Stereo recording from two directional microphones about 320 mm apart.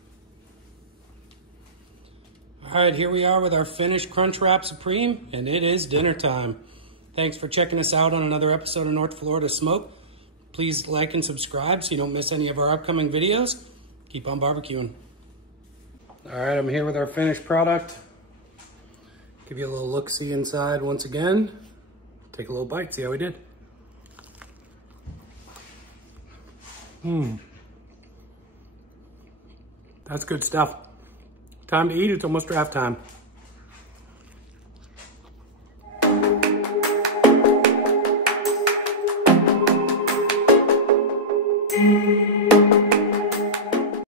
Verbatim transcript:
All right, here we are with our finished Crunchwrap Supreme, and it is dinner time. Thanks for checking us out on another episode of North Florida Smoke. Please like and subscribe so you don't miss any of our upcoming videos. Keep on barbecuing. All right, I'm here with our finished product. Give you a little look-see inside once again. Take a little bite, see how we did. Mmm. That's good stuff. Time to eat, it's almost draft time.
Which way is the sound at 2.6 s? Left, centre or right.
Centre.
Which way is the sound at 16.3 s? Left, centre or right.
Centre.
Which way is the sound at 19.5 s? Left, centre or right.
Centre.